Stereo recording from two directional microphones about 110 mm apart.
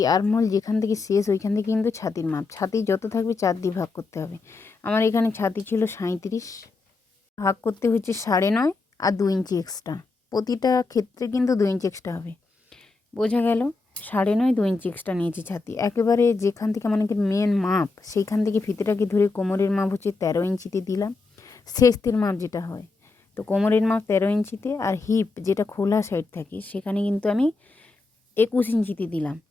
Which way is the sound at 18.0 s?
30° left (ahead or behind).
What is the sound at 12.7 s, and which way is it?
Speech, 5° left (ahead or behind).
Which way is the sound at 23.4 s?
15° left (ahead or behind).